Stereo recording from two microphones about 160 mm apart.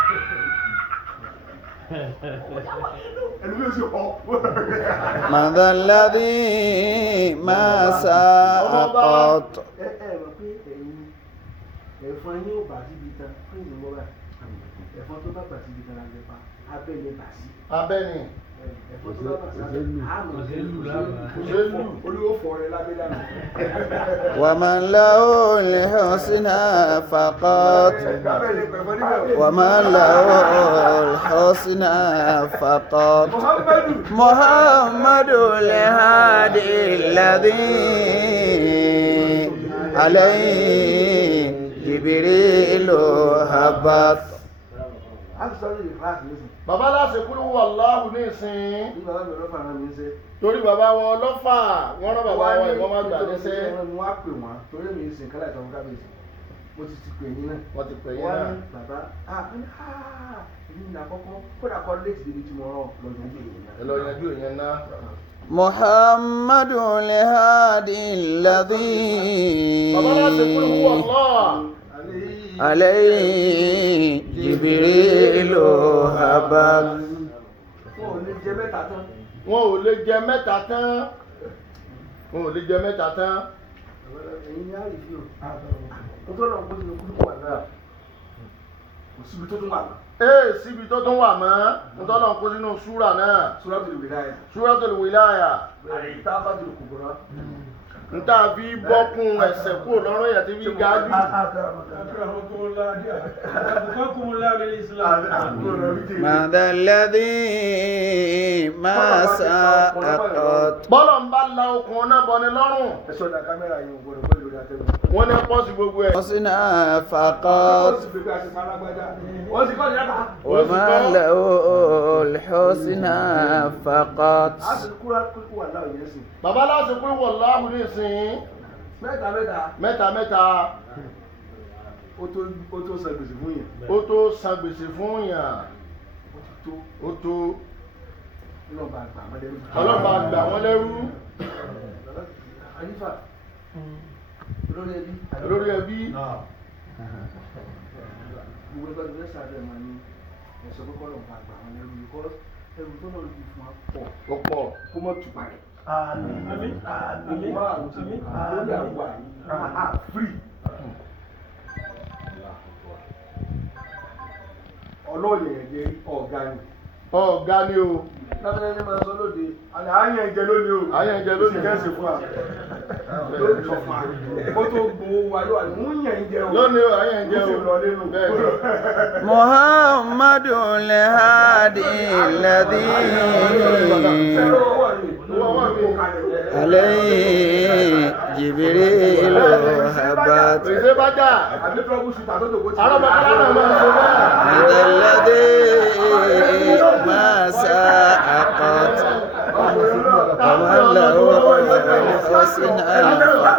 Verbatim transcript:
من ذا الذي ما سقط. ẹ̀fọn yóò bá síbi tán fún ìlú mọ́ra ẹ̀fọn tó bá pàtí ibi tán la lè pa abẹ́ ni bà sí. abẹ́ ni. ẹ̀fọn tó bá pàtí abẹ́ àmọ́ òṣèlú òṣèlú olówó fọ rẹ lábẹ́ dànù. ومن له الحسنى فقط ومن له الحسنى فقط محمد الهادي الذي عليه جبريل هبط. Bàbá láti kúrú wà láhù ní ìsìn. Torí bàbá wọn ọlọ́fà wọ́n rán bàbá wọn ìwọ́n máa gbà lẹ́sẹ̀. Wọ́n á pè wọ́n torí mi ìsìn kálá ìtàn kábíyèsí. Mo ti ti pè yín náà. Wọ́n ti pè yín náà. Wọ́n ní bàbá ah èmi ní àkọ́kọ́ kódà kọ́ léètì débi tí mo rán lọ́jọ́ ìlú yẹn náà. Ẹ lọ yanjú ìyẹn náà. محمد الهادي الذي عليه جبريل هبط. wọn ò lè jẹ mẹ́ta tán wọn ò lè jẹ mẹ́ta tán. síbi tó tún wà mọ́. ee síbi tó tún wà mọ́ ntọ́lọ̀ ń kó sínú súrà náà. Suratul Wilaya. Suratul Wilaya. Al-Itafatul Kubra. nta fi bọ́kun ẹsẹ̀ kúrò lọ́rùn yẹn ti fi ga jù. ماذا الذي ما سقط. bọ́lọ̀ ń bá la okùn náà bọ̀ ní lọ́rùn. ẹ̀ṣọ́ ìdá kámẹ́rà yìí ò gbọ́dọ̀ pẹ̀lú orí atẹ́gùn. wọ́n ní pọ́sì gbogbo ẹ̀. wọ́n sì náà faqat. وما له الحسنى فقط. bàbá láti kúrò wọ̀ láhùn ní ìsìn. mẹ́ta mẹ́ta. mẹ́ta mẹ́ta. ó tó ó tó san gbèsè fún yàn. ó tó san gbèsè fún yàn. ó tó. ọlọ́ba gbà wọ́n lẹ́rú. àyífà olórí ẹbí. olórí ẹbí. gbogbo ẹgbẹ́ tó fẹ́ sáré ẹ̀ máa ní ẹ̀sọ́ pé kọ́lọ̀ nǹkan àgbà wọn lẹ́rú because ẹrù tó náà lójú fún wa pọ̀. ó pọ̀ kó mọ̀ tù parẹ́. àmín àmín àmín àmín lórí àgbà àá free. ọlọ́ọ̀yẹ̀ ẹ̀jẹ̀ ọ̀gá ni. ọ̀gá ni o. lọ́sẹ̀ ẹni máa sọ lóde àlẹ́ àyẹ̀ ẹ̀jẹ̀ lónìí o. àyẹ̀ ẹ̀jẹ̀ lónìí kẹ́sì fún wa. lórí ọ̀fà ó tó gbowó wa ló wà ní mú yẹn jẹ́ o. lónìí o àyẹ̀ ẹ̀jẹ̀ o. lọ nínú bẹ́ẹ̀ ni. Muhammadu al-Hadi alladhi alayhi Jibril habat. ìṣe bá jà. àbí tọ́kù ṣùtà tó dògbò tí. àrọ́ bàbá náà máa ń sọ bẹ́ẹ̀. alladhi ma sa'aqat. ومن له الحسنى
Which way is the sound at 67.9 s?
30° left (ahead or behind).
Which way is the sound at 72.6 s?
20° left (ahead or behind).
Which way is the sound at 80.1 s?
40° left (ahead or behind).